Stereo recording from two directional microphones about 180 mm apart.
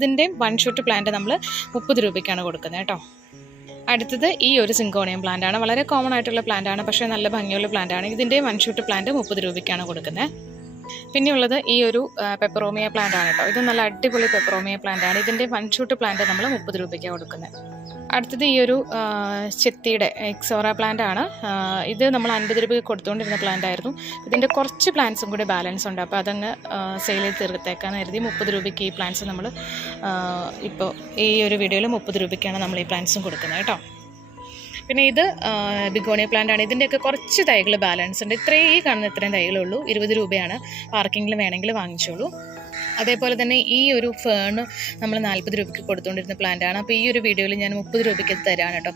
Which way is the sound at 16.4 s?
5° left (ahead or behind).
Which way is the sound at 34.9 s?
5° left (ahead or behind).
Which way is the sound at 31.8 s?
10° left (ahead or behind).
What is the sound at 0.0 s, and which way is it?
A woman's voice, 5° left (ahead or behind).